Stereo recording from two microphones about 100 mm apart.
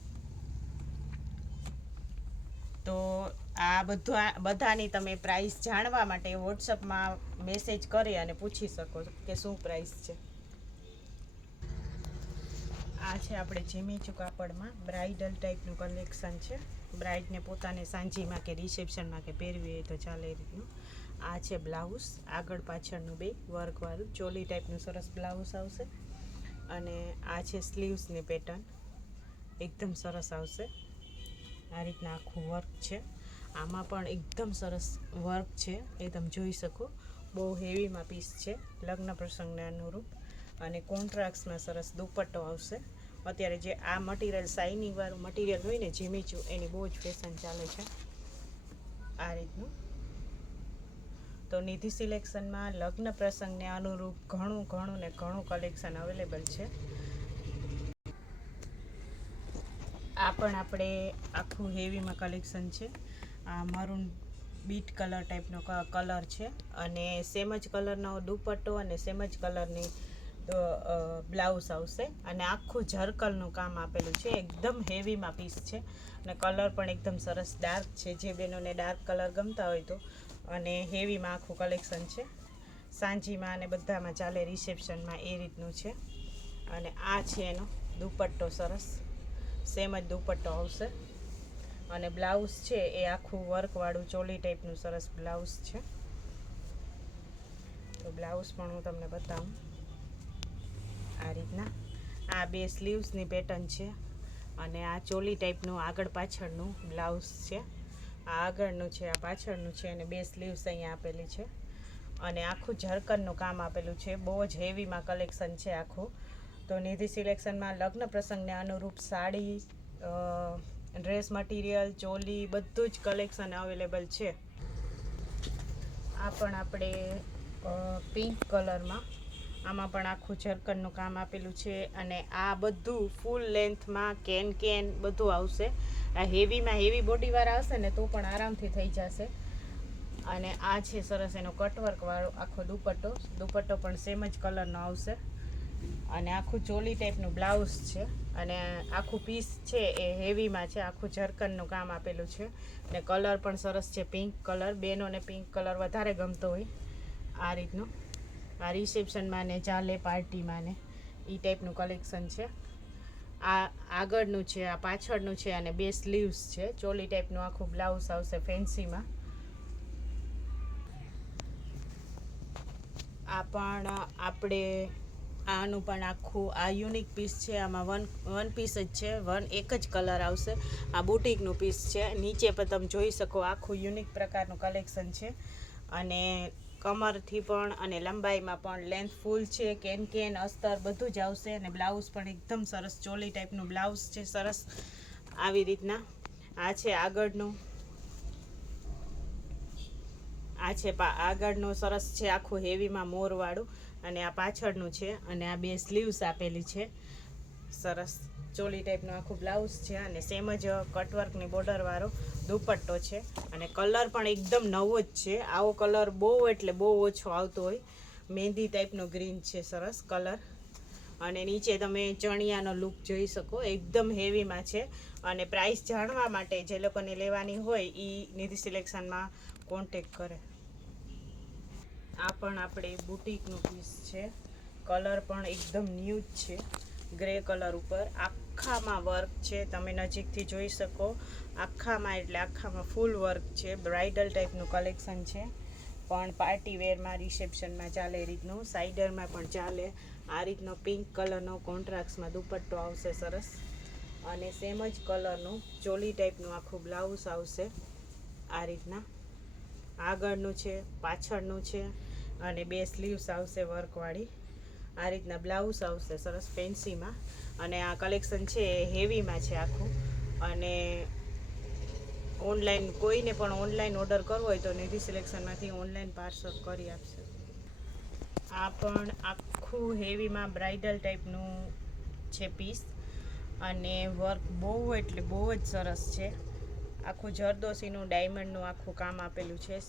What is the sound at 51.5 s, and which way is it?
Speech, 5° right (ahead or behind).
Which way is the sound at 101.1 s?
20° right (ahead or behind).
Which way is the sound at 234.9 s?
5° right (ahead or behind).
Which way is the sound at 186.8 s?
10° right (ahead or behind).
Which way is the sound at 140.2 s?
10° right (ahead or behind).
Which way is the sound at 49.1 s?
10° right (ahead or behind).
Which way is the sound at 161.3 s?
20° right (ahead or behind).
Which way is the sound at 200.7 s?
15° right (ahead or behind).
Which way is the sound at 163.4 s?
10° right (ahead or behind).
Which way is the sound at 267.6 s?
5° right (ahead or behind).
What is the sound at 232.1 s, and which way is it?
Speech, 5° right (ahead or behind).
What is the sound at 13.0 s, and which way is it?
Speech, 5° right (ahead or behind).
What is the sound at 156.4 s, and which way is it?
Speech, 5° right (ahead or behind).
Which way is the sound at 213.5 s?
5° left (ahead or behind).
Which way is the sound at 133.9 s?
Centre (ahead or behind).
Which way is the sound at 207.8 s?
5° right (ahead or behind).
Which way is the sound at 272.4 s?
5° right (ahead or behind).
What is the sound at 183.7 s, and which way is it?
Speech, 25° right (ahead or behind).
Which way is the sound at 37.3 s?
15° right (ahead or behind).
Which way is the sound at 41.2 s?
Centre (ahead or behind).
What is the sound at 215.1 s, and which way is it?
A woman's voice, 20° right (ahead or behind).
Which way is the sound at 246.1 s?
25° right (ahead or behind).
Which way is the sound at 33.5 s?
5° left (ahead or behind).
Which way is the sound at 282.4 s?
10° right (ahead or behind).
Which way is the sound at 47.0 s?
50° left (ahead or behind).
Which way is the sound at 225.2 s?
5° right (ahead or behind).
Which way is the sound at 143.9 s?
20° right (ahead or behind).